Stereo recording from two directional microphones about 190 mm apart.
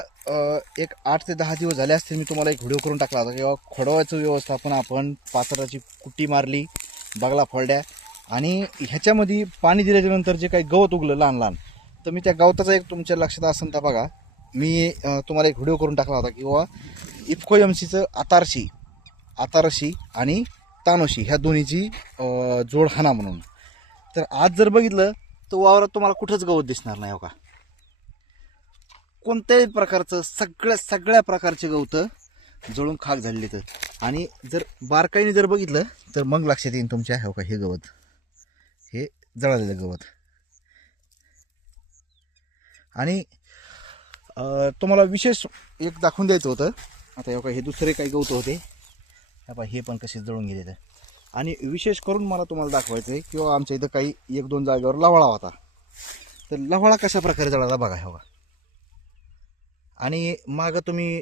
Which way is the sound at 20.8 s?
25° right (ahead or behind).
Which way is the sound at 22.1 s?
25° right (ahead or behind).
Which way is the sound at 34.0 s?
35° right (ahead or behind).